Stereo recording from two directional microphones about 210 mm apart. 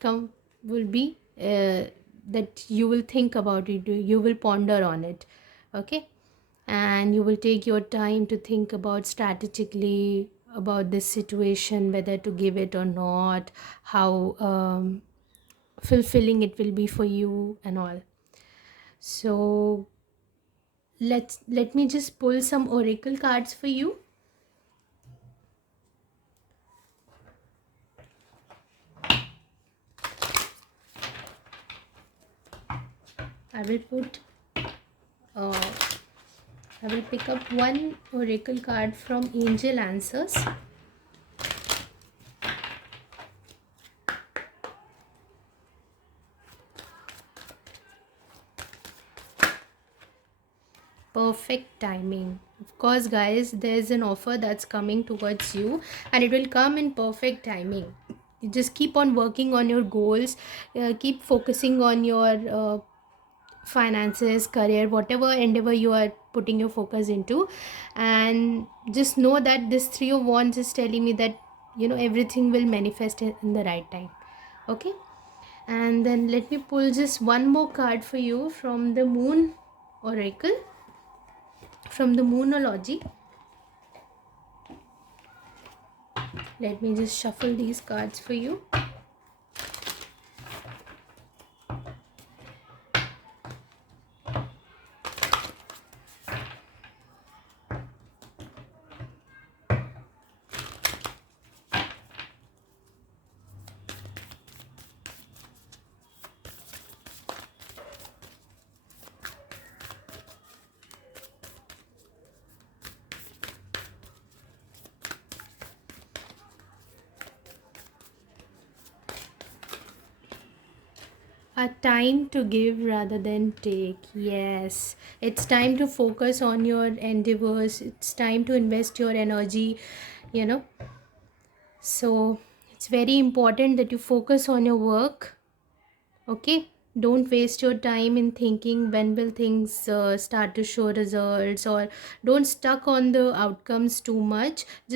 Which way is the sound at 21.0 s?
50° right (ahead or behind).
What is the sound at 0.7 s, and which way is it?
Speech, 45° right (ahead or behind).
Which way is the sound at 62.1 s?
40° right (ahead or behind).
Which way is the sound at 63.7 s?
40° right (ahead or behind).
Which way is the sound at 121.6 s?
40° right (ahead or behind).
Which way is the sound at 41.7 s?
25° right (ahead or behind).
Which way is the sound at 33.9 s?
50° right (ahead or behind).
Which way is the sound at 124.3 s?
40° right (ahead or behind).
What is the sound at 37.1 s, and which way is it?
A woman's voice, 50° right (ahead or behind).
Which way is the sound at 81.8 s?
40° right (ahead or behind).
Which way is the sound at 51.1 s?
45° right (ahead or behind).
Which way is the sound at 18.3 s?
45° right (ahead or behind).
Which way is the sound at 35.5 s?
25° right (ahead or behind).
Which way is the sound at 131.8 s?
45° right (ahead or behind).